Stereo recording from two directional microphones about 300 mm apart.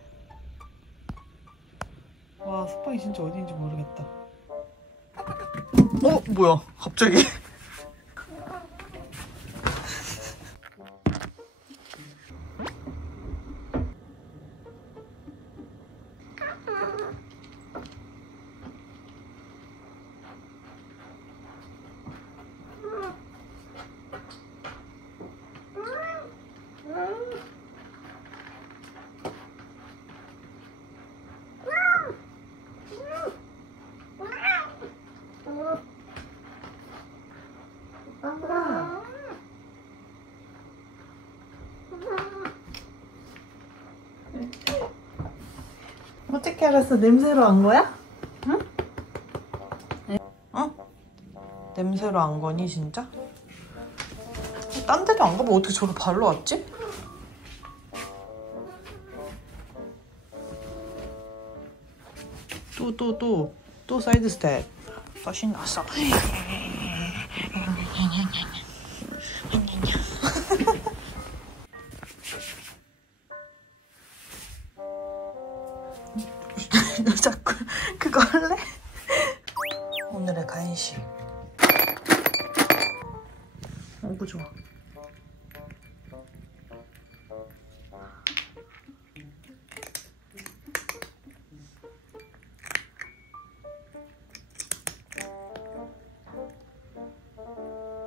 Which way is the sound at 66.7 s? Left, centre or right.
Centre.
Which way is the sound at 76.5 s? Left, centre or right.
Centre.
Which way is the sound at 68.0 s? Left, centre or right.
Centre.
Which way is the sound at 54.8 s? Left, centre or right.
Centre.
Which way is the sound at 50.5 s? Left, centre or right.
Centre.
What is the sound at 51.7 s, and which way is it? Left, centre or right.
Speech, centre.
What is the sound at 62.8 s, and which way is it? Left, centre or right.
Speech, centre.